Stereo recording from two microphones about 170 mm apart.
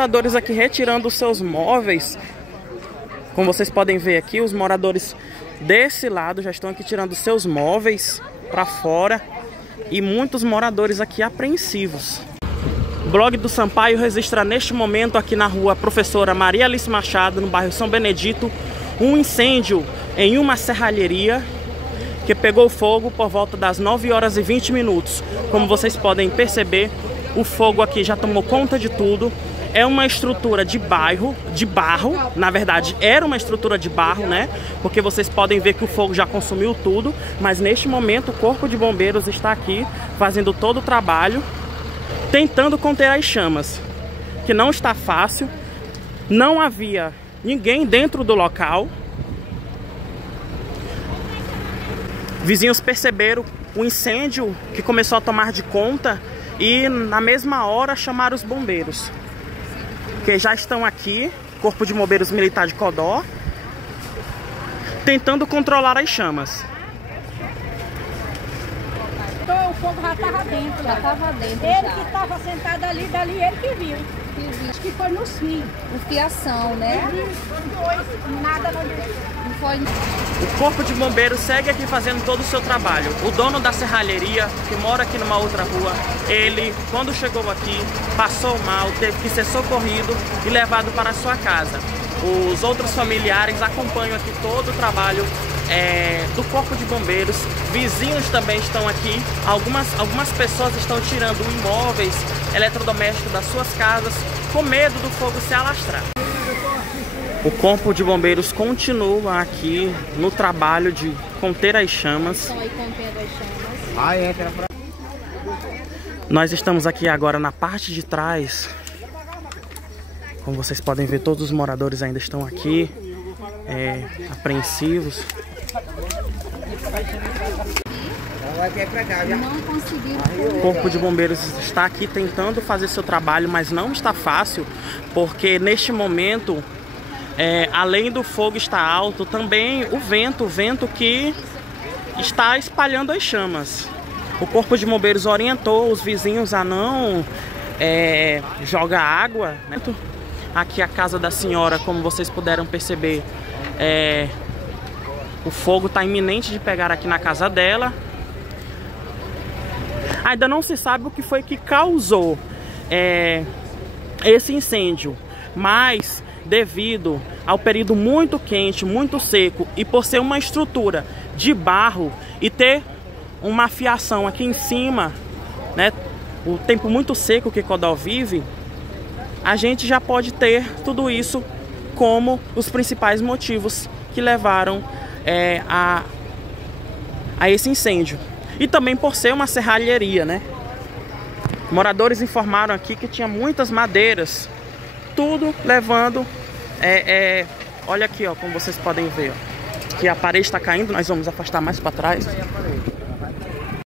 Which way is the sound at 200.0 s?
Centre (ahead or behind).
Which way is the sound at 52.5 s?
10° right (ahead or behind).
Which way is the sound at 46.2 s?
10° right (ahead or behind).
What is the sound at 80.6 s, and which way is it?
Speech, 10° right (ahead or behind).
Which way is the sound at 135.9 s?
10° right (ahead or behind).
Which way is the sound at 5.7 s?
10° right (ahead or behind).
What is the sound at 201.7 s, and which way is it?
Speech, 15° right (ahead or behind).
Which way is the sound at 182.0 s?
Centre (ahead or behind).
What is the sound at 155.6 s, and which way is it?
Speech, centre (ahead or behind).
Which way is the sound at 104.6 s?
5° right (ahead or behind).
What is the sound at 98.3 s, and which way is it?
Speech, 5° right (ahead or behind).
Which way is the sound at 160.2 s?
10° right (ahead or behind).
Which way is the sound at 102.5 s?
5° right (ahead or behind).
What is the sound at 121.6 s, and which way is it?
Speech, 15° right (ahead or behind).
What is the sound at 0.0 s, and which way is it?
Speech, 5° right (ahead or behind).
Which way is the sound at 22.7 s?
Centre (ahead or behind).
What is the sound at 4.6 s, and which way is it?
A man's voice, 20° right (ahead or behind).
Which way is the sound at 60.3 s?
15° right (ahead or behind).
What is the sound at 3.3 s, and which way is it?
Speech, 10° right (ahead or behind).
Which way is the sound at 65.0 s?
10° right (ahead or behind).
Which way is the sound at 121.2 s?
30° right (ahead or behind).